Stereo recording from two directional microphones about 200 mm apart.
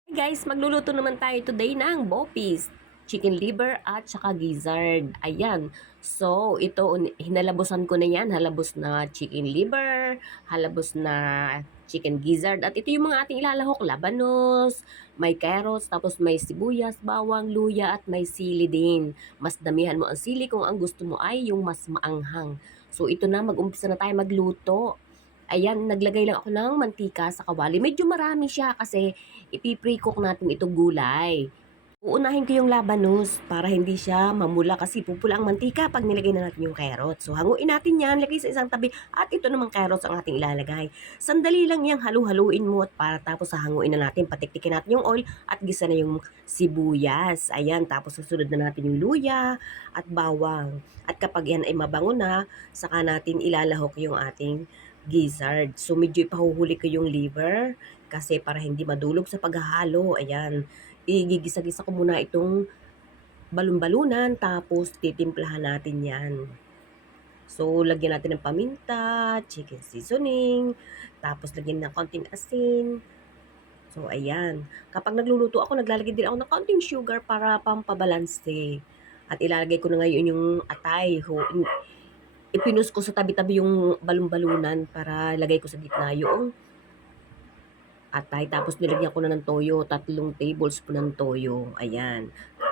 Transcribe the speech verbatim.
Hey guys, magluluto naman tayo today ng bopis, chicken liver at saka gizzard. Ayan. So, ito, hinalabosan ko na yan. Halabos na chicken liver, halabos na chicken gizzard. At ito yung mga ating ilalahok. Labanos, may carrots, tapos may sibuyas, bawang, luya, at may sili din. Mas damihan mo ang sili kung ang gusto mo ay yung mas maanghang. So, ito na, mag-umpisa na tayo magluto. Ayan, naglagay lang ako ng mantika sa kawali. Medyo marami siya kasi ipi-pre-cook natin itong gulay. Uunahin ko yung labanos para hindi siya mamula kasi pupula ang mantika pag nilagay na natin yung carrots. So, hanguin natin yan, lagay sa isang tabi at ito namang carrots ang ating ilalagay. Sandali lang yang halu-haluin mo at para tapos hanguin na natin, patiktikin natin yung oil at gisa na yung sibuyas. Ayan, tapos susunod na natin yung luya at bawang. At kapag yan ay mabango na, saka natin ilalahok yung ating gizzard. So, medyo ipahuhuli ko yung liver kasi para hindi madulog sa paghahalo. Ayan. Igigisa-gisa ko muna itong balon-balunan tapos titimplahan natin yan. So, lagyan natin ng paminta, chicken seasoning, tapos lagyan ng konting asin. So, ayan. Kapag nagluluto ako, naglalagay din ako ng konting sugar para pampabalanse. At ilalagay ko na ngayon yung atay. Ipinus ko sa tabi-tabi yung balon-balunan para lagay ko sa gitna yung atay. Tapos nilagyan ko na ng toyo, tatlong tablespoon ng toyo. Ayan.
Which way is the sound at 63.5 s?
35° right (ahead or behind).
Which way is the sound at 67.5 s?
30° right (ahead or behind).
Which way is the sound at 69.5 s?
30° right (ahead or behind).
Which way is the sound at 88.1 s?
35° right (ahead or behind).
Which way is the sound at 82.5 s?
35° right (ahead or behind).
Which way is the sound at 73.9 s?
30° right (ahead or behind).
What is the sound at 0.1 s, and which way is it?
Speech, 35° right (ahead or behind).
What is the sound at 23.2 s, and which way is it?
A woman's voice, 30° right (ahead or behind).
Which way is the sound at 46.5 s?
35° right (ahead or behind).